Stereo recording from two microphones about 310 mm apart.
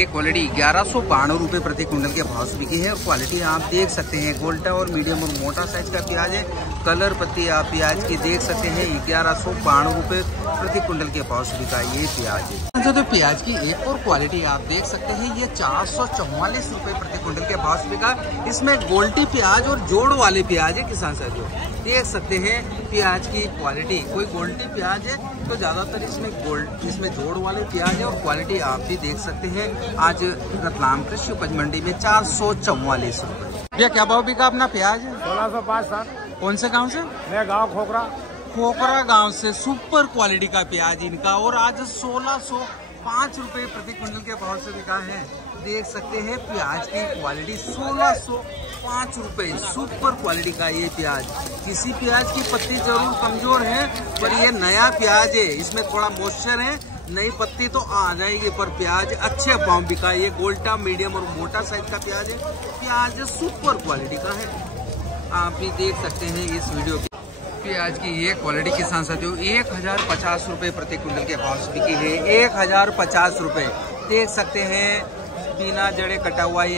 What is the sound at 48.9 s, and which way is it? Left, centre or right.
Speech, centre.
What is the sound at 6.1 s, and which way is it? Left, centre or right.
Speech, centre.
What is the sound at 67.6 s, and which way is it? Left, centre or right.
Speech, centre.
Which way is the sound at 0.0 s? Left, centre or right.
Centre.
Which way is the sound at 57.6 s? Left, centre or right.
Centre.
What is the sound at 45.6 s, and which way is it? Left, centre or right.
Speech, centre.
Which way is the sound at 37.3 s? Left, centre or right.
Centre.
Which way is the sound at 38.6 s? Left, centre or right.
Centre.